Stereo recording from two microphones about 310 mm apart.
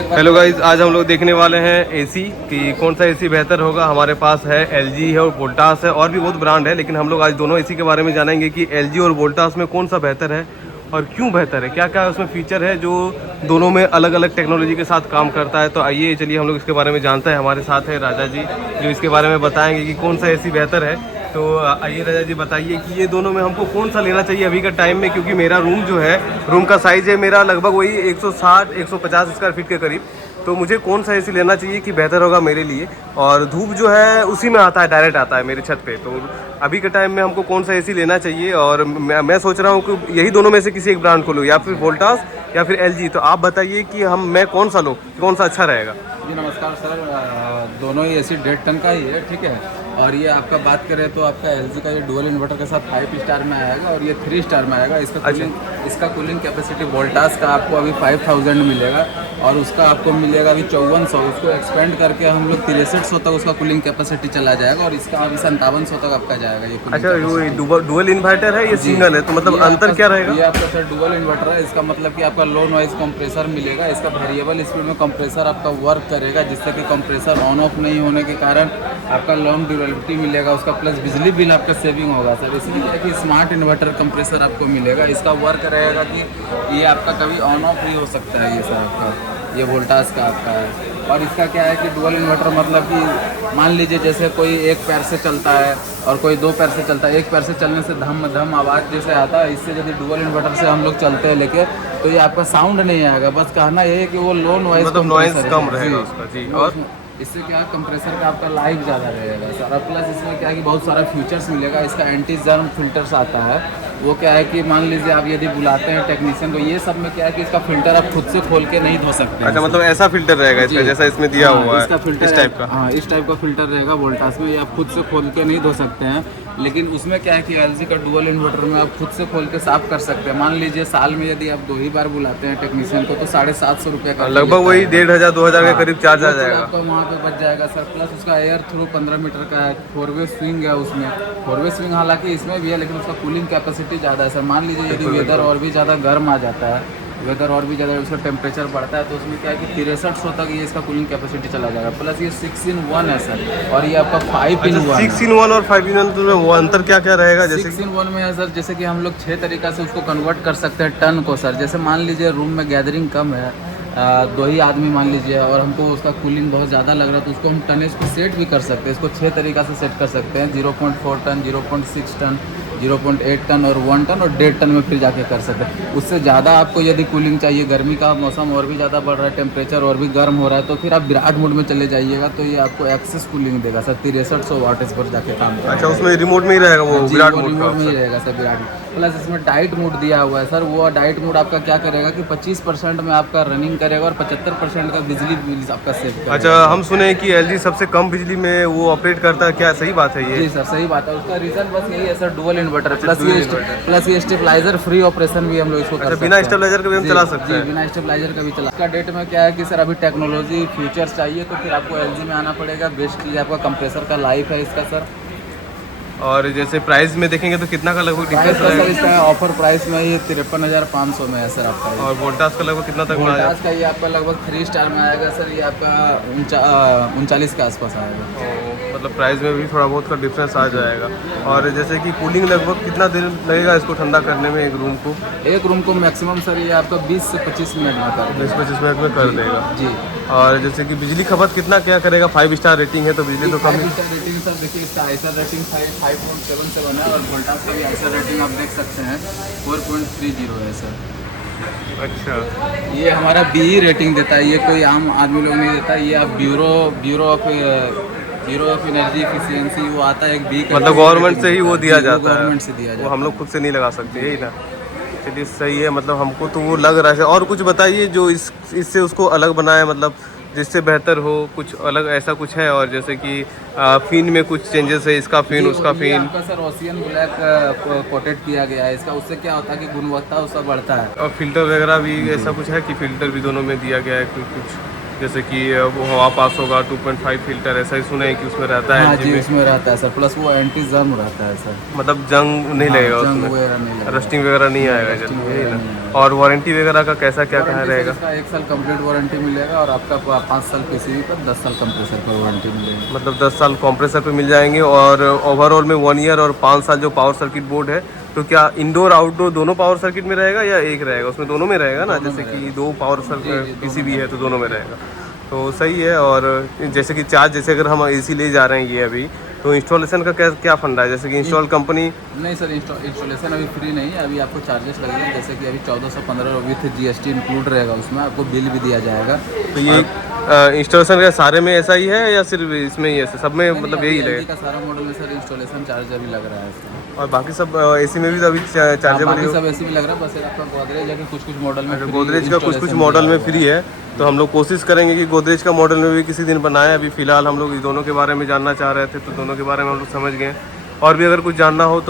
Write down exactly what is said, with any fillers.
Hello guys, आज हम लोग देखने वाले हैं एसी कि कौन सा एसी बेहतर होगा। हमारे पास है एलजी है और वोल्टास है, और भी बहुत ब्रांड है, लेकिन हम लोग आज दोनों एसी के बारे में जानेंगे कि एलजी और वोल्टास में कौन सा बेहतर है और क्यों बेहतर है, क्या क्या उसमें फीचर है जो दोनों में अलग अलग टेक्नोलॉजी के साथ काम करता है। तो आइए चलिए हम लोग इसके बारे में जानते हैं। हमारे साथ है राजा जी जो इसके बारे में बताएंगे कि कौन सा एसी बेहतर है। तो आइए राजा जी बताइए कि ये दोनों में हमको कौन सा लेना चाहिए अभी का टाइम में, क्योंकि मेरा रूम जो है, रूम का साइज़ है मेरा लगभग वही एक सौ साठ एक सौ पचास स्क्वायर फीट के करीब। तो मुझे कौन सा एसी लेना चाहिए कि बेहतर होगा मेरे लिए, और धूप जो है उसी में आता है, डायरेक्ट आता है मेरे छत पे। तो अभी के टाइम में हमको कौन सा एसी लेना चाहिए, और मैं, मैं सोच रहा हूँ कि यही दोनों में से किसी एक ब्रांड को लूँ, या फिर वोल्टास या फिर एलजी। तो आप बताइए कि हम मैं कौन सा लूँ, कौन सा अच्छा रहेगा। जी नमस्कार सर, दोनों ही एसी डेढ़ टन का ही है, ठीक है। और ये आपका बात करें तो आपका एलजी का ये डुअल इन्वर्टर के साथ फाइव स्टार में आएगा और ये थ्री स्टार में आएगा। इसका अच्छा। कूलिंग इसका कूलिंग कैपेसिटी वोल्टास का आपको अभी फाइव थाउजेंड मिलेगा और उसका आपको मिलेगा अभी चौवन सौ। उसको एक्सपेंड करके हम लोग तिरसठ सौ तक उसका कूलिंग कैपेसिटी चला जाएगा और इसका अभी संतावन सौ तक आपका जाएगा ये। अच्छा, डुअल इन्वर्टर है, ये सिंगल है, तो मतलब अंतर क्या रहेगा? ये आपका सर डुअल इन्वर्टर है, इसका मतलब कि आपका लो नॉइज कंप्रेसर मिलेगा। इसका वेरिएबल स्पीड में कंप्रेसर आपका वर्क करेगा, जिससे कि कंप्रेसर ऑन ऑफ नहीं होने के कारण आपका लॉन्ग ड्यूरेबिलिटी मिलेगा उसका, प्लस बिजली बिल आपका सेविंग होगा सर। इसमें क्या है कि स्मार्ट इन्वर्टर कंप्रेसर आपको मिलेगा। इसका वर्क रहेगा कि ये आपका कभी ऑन ऑफ भी हो सकता है ये सर आपका, ये वोल्टास का आपका है। और इसका क्या है कि डुअल इन्वर्टर मतलब कि मान लीजिए जैसे कोई एक पैर से चलता है और कोई दो पैर से चलता है। एक पैर से चलने से धम धम आवाज़ जैसे आता है, इससे यदि डुअल इन्वर्टर से हम लोग चलते हैं लेके तो ये आपका साउंड नहीं आएगा। बस कहना ये है कि वो लो नॉइज मतलब नॉइज कम रहेगा उसका जी। और इससे क्या कंप्रेसर का आपका लाइफ ज़्यादा रहेगा सर। और प्लस इसमें क्या है कि बहुत सारा फीचर्स मिलेगा। इसका एंटी जर्म फिल्टर्स आता है, वो क्या है कि मान लीजिए आप यदि बुलाते हैं टेक्नीशियन को, ये सब में क्या है कि इसका फिल्टर आप खुद से खोल के नहीं धो सकते। अच्छा, मतलब ऐसा फिल्टर रहेगा इसका जैसा इसमें दिया हुआ है, इसका फिल्टर इस टाइप का। हाँ, इस टाइप का फिल्टर रहेगा वोल्टास में, ये आप खुद से खोल के नहीं धो सकते हैं। लेकिन उसमें क्या है कि एलजी का डुअल इन्वर्टर में आप खुद से खोल के साफ कर सकते हैं। मान लीजिए साल में यदि आप दो ही बार बुलाते हैं टेक्नीशियन को तो साढ़े सात सौ रुपये का लगभग वही डेढ़ हज़ार दो हज़ार के करीब चार्ज आ जाएगा आपका, वहाँ पे बच जाएगा सर। प्लस उसका एयर थ्रू पंद्रह मीटर का है, फोर वे स्विंग है उसमें। फोर वे स्विंग हालांकि इसमें भी है, लेकिन उसका कूलिंग कैपेसिटी ज़्यादा है सर। मान लीजिए यदि वेदर और भी ज़्यादा गर्म आ जाता है, वेदर और भी ज़्यादा उसका टेम्परेचर बढ़ता है, तो उसमें क्या है कि तिरसठ सौ तक ये इसका कूलिंग कैपेसिटी चला जाएगा। प्लस ये सिक्स इन वन है सर, और ये आपका five in one. Six in one और फाइव इन वन तो वो अंतर क्या क्या रहेगा? जैसे सिक्स इन वन में है सर, जैसे कि हम लोग छः तरीका से उसको कन्वर्ट कर सकते हैं टन को सर। जैसे मान लीजिए रूम में गैदरिंग कम है, दो ही आदमी मान लीजिए, और हमको उसका कूलिंग बहुत ज़्यादा लग रहा है, तो उसको हम टनेज को सेट भी कर सकते हैं। इसको छः तरीका से सेट कर सकते हैं, zero point four ton, zero point six ton, zero point eight ton और वन टन और डेढ़ टन में फिर जाके कर सकते हैं। उससे ज़्यादा आपको यदि कूलिंग चाहिए, गर्मी का मौसम और भी ज़्यादा बढ़ रहा है, टेम्परेचर और भी गर्म हो रहा है, तो फिर आप विराट मोड में चले जाइएगा, तो ये आपको एक्सेस कूलिंग देगा सर, तिरसठ सौ वाट इस पर जाके काम करेगा। अच्छा, उसमें रिमोट में ही रहेगा वो विराट मोड में ही रहेगा सर, विराट। प्लस इसमें डाइट मोड दिया हुआ है सर। वो डाइट मोड आपका क्या करेगा कि पच्चीस परसेंट में आपका रनिंग करेगा और पचहत्तर परसेंट का बिजली बिल आपका सेव करेगा। अच्छा, हम सुने कि एलजी सबसे कम बिजली में वो ऑपरेट करता है, क्या सही बात है ये? जी सर, सही बात है। उसका रीजन बस यही है सर, डुअल इन्वर्टर प्लस ये प्लस ये स्टेबलाइजर फ्री ऑपरेशन भी हम लोग इसको कर, बिना स्टेबलाइजर का भी हम चला सकते हैं। बिना स्टेबलाइजर का भी चला। इसका डेट में क्या है कि सर अभी टेक्नोलॉजी फीचर्स चाहिए तो फिर आपको एलजी में आना पड़ेगा। बेस्ट चीज़ आपका कंप्रेसर का लाइफ है इसका सर। और जैसे प्राइस में देखेंगे तो कितना का लगभग डिफरेंस है? इसका ऑफर प्राइस में ये तिरपन हज़ार पाँच सौ में है सर आपका। और वोल्टास का लगभग कितना तक? वोल्टास का ये आपका लगभग थ्री स्टार में आएगा सर। ये आपका उनचालीस के आसपास आएगा। मतलब प्राइस में भी थोड़ा बहुत का डिफरेंस आ जाएगा। और जैसे कि कूलिंग लगभग कितना देर लगेगा इसको ठंडा करने में एक रूम को? एक रूम को मैक्सिमम सर ये आपका बीस से पच्चीस मिनट में कर बीस पच्चीस मिनट में कर देगा जी। और जैसे कि बिजली खपत कितना क्या करेगा? फाइव स्टार रेटिंग है तो बिजली तो कम स्टार रेटिंग सर। देखिए इसका Eicher rating five point seven seven है और वोल्टास का भी आइसर रेटिंग आप देख सकते हैं फोर पॉइंट थ्री जीरो है सर। अच्छा, ये हमारा बी रेटिंग देता है, ये कोई आम आदमी लोग नहीं देता। ये आप bureau bureau of bureau of energy efficiency वो आता है एक बी, मतलब गवर्नमेंट से ही वो दिया जाता है। गवर्नमेंट से दिया जाता है, वो हम लोग खुद से नहीं लगा सकते, यही ना? चलिए सही है, मतलब हमको तो वो लग रहा है। और कुछ बताइए जो इस इससे उसको अलग बनाए, मतलब जिससे बेहतर हो, कुछ अलग ऐसा कुछ है? और जैसे कि फिन में कुछ चेंजेस है, इसका फिन उसका फिन आपका सर ओशियन ब्लैक कोटेड किया गया है इसका। उससे क्या होता है कि गुणवत्ता उसका बढ़ता है। और फिल्टर वगैरह भी ऐसा कुछ है कि फिल्टर भी दोनों में दिया गया है कुछ, जैसे कि वो हवा पास होगा टू पॉइंट फाइव फिल्टर, ऐसा ही सुना है कि उसमें रहता है। हाँ जी, उसमें रहता है सर। प्लस वो एंटी जंग रहता है सर, मतलब जंग नहीं लगेगा उसमें, रस्टिंग वगैरह नहीं आएगा जल्दी। और वारंटी वगैरह का कैसा क्या कहा रहेगा? एक साल कंप्लीट वारंटी मिलेगा और आपका पाँच साल पीसीबी पर, दस साल कंप्रेसर पर वारंटी मिलेगी। मतलब दस साल कंप्रेसर पर मिल जाएंगे। और ओवरऑल में वन ईयर और पाँच साल जो पावर सर्किट बोर्ड है, तो क्या इंडोर आउटडोर दोनों पावर सर्किट में रहेगा या एक रहेगा? उसमें दोनों में रहेगा ना, जैसे कि दो पावर सर्किट पीसीबी है तो दोनों में रहेगा, तो सही है। और जैसे कि चार्ज, जैसे अगर हम एसी ले जा रहे हैं ये अभी, तो इंस्टॉलेशन का क्या क्या फंडा है? जैसे कि इंस्टॉल कंपनी नहीं सर, इंस्टॉलेशन अभी फ्री नहीं है, अभी आपको चार्जेस लगेंगे। जैसे कि अभी चौदह सौ पंद्रह विथ जीएसटी इंक्लूड रहेगा, उसमें आपको बिल भी दिया जाएगा। तो ये इंस्टॉलेशन का सारे में ऐसा ही है या सिर्फ इसमें ही है? सब में मतलब यही लगेगा? सारा मॉडल में सर इंस्टॉलेशन चार्ज अभी लग रहा है इसमें। और बाकी सब एसी में भी तो अभी चार्जेबल सब एसी में लग रहा है, बस आपका गोदरेज है कि कुछ कुछ मॉडल में, गोदरेज का कुछ कुछ मॉडल में फ्री है। तो हम लोग कोशिश करेंगे कि गोदरेज का मॉडल में भी किसी दिन बनाए। अभी फ़िलहाल हम लोग इस दोनों के बारे में जानना चाह रहे थे, तो दोनों के बारे में हम लोग समझ गए। और भी अगर कुछ जानना हो तो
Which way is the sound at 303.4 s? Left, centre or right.
Centre.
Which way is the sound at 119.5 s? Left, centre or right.
Centre.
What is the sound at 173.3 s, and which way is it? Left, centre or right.
Speech, right.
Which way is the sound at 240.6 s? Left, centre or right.
Centre.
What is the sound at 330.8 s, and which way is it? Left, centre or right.
Speech, centre.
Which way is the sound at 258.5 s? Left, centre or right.
Right.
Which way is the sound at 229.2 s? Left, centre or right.
Centre.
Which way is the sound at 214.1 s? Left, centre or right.
Right.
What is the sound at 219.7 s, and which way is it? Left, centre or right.
Speech, right.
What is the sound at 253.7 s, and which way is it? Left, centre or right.
Speech, right.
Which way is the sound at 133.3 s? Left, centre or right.
Right.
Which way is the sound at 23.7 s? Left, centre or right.
Centre.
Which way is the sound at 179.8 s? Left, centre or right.
Right.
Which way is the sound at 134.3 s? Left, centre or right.
Centre.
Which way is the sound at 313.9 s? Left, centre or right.
Centre.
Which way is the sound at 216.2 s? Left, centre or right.
Centre.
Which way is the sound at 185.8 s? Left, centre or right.
Centre.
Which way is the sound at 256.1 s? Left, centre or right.
Right.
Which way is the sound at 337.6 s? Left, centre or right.
Centre.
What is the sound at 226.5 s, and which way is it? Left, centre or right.
Speech, right.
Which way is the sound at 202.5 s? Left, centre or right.
Centre.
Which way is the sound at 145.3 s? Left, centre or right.
Right.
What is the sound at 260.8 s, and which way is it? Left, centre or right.
A man's voice, centre.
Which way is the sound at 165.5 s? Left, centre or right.
Right.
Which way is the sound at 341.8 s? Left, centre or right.
Centre.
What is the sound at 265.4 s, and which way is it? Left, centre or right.
A man's voice, centre.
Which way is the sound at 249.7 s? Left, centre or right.
Centre.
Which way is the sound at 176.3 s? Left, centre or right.
Right.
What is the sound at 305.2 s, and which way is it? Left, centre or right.
A man's voice, centre.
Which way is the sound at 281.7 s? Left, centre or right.
Centre.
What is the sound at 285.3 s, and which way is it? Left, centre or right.
Speech, centre.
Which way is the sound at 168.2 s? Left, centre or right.
Right.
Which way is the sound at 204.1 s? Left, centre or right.
Centre.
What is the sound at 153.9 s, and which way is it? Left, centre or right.
Speech, centre.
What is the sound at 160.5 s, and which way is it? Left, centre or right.
Speech, centre.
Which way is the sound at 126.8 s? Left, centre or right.
Right.